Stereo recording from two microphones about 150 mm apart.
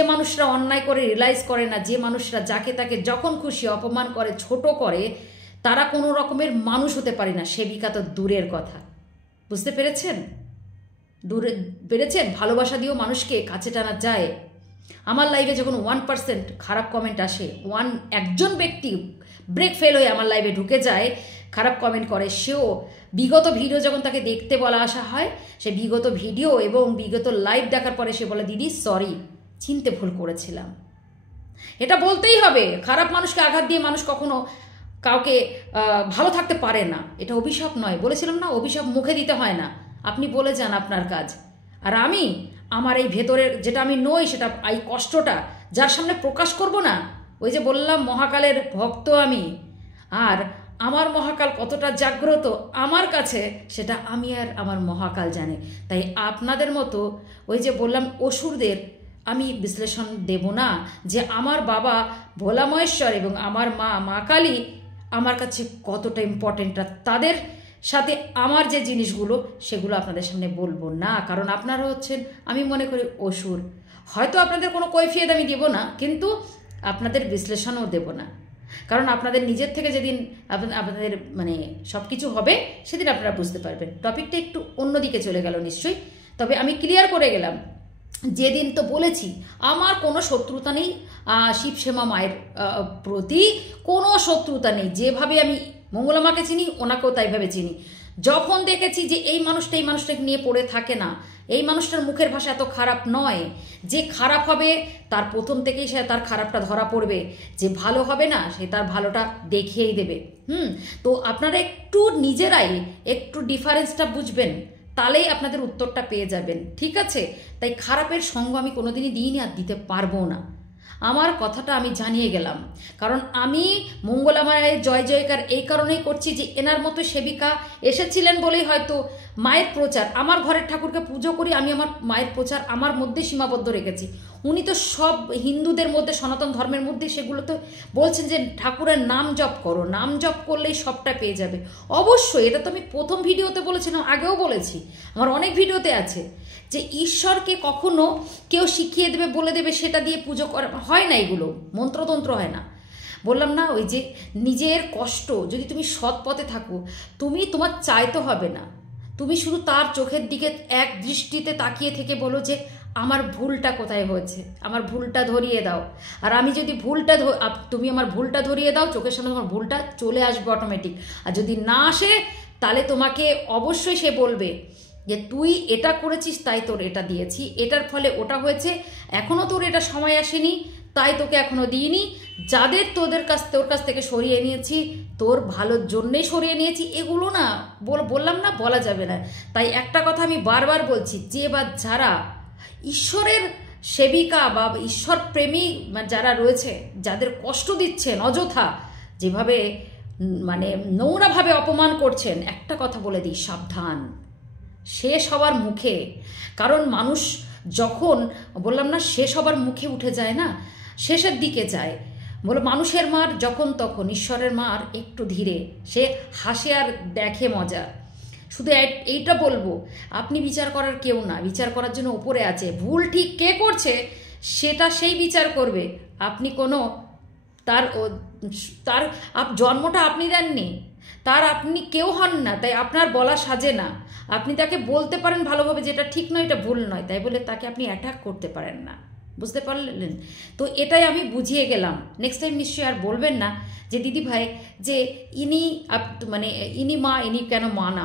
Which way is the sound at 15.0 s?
25° left (ahead or behind).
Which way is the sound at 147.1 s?
25° left (ahead or behind).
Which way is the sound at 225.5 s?
25° left (ahead or behind).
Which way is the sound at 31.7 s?
25° left (ahead or behind).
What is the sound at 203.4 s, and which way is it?
A woman's voice, 25° left (ahead or behind).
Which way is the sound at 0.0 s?
25° left (ahead or behind).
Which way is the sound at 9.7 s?
25° left (ahead or behind).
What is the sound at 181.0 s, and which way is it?
A woman's voice, 25° left (ahead or behind).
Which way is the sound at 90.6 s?
25° left (ahead or behind).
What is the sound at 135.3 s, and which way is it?
A woman's voice, 20° left (ahead or behind).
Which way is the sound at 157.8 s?
25° left (ahead or behind).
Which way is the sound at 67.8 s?
25° left (ahead or behind).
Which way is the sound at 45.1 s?
20° left (ahead or behind).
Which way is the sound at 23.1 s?
20° left (ahead or behind).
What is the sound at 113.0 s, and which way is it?
A woman's voice, 25° left (ahead or behind).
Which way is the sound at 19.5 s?
25° left (ahead or behind).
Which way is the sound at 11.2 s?
25° left (ahead or behind).